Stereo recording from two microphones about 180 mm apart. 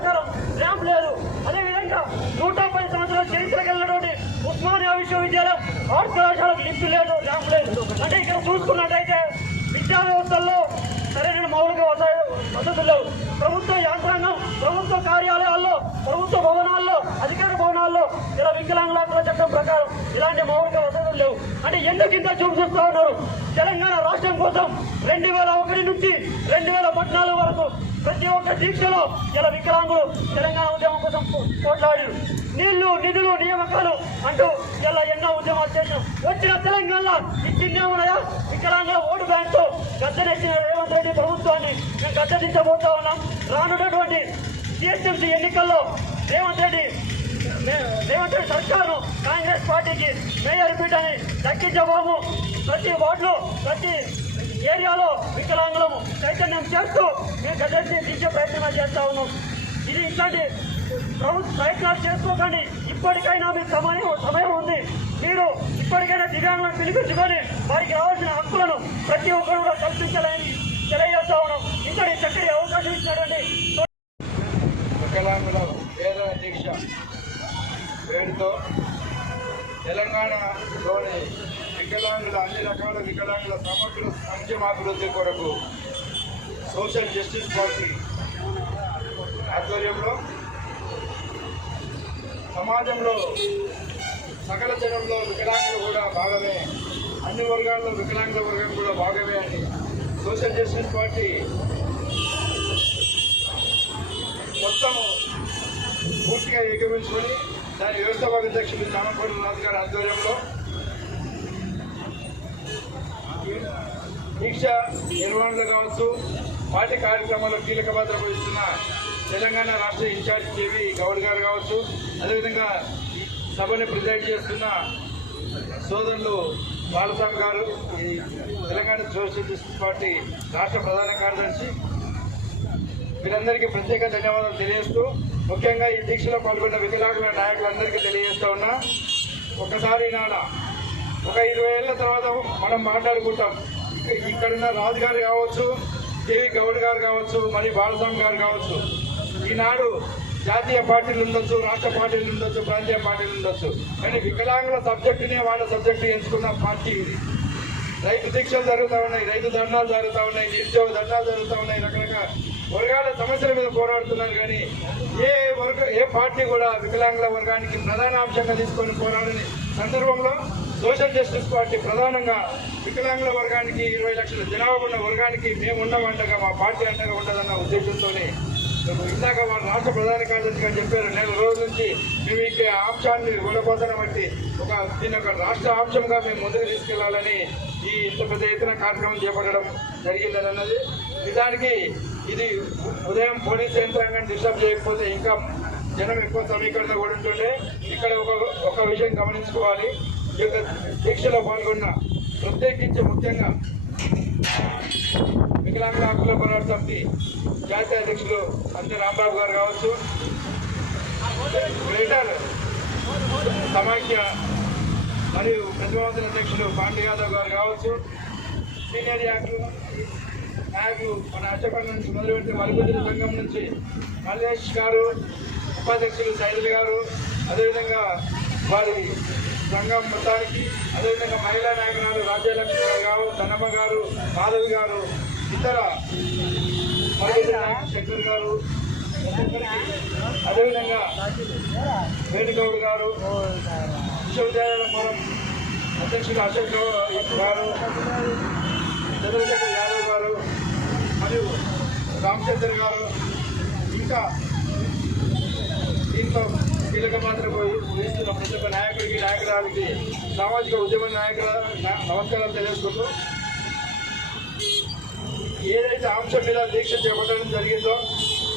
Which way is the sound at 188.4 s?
35° right (ahead or behind).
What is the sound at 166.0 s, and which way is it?
A man's voice, 30° right (ahead or behind).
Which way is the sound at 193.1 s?
35° right (ahead or behind).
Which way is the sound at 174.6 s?
35° right (ahead or behind).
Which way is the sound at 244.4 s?
35° right (ahead or behind).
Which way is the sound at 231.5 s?
35° right (ahead or behind).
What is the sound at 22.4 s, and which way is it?
A man's voice, 25° right (ahead or behind).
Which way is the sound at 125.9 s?
35° right (ahead or behind).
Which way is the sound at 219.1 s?
30° right (ahead or behind).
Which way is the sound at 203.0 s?
35° right (ahead or behind).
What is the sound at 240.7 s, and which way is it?
A man's voice, 35° right (ahead or behind).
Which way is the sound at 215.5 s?
35° right (ahead or behind).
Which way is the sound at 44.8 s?
30° right (ahead or behind).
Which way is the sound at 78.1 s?
35° right (ahead or behind).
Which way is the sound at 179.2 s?
35° right (ahead or behind).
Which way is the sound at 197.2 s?
35° right (ahead or behind).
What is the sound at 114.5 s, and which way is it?
A man's voice, 30° right (ahead or behind).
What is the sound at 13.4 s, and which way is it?
Music, 25° right (ahead or behind).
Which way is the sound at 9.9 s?
25° right (ahead or behind).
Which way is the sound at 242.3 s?
35° right (ahead or behind).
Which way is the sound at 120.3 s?
30° right (ahead or behind).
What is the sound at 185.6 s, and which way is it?
Speech, 35° right (ahead or behind).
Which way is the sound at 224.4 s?
30° right (ahead or behind).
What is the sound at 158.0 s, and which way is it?
A man's voice, 30° right (ahead or behind).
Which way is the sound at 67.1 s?
25° right (ahead or behind).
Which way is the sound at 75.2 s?
35° right (ahead or behind).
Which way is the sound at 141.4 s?
30° right (ahead or behind).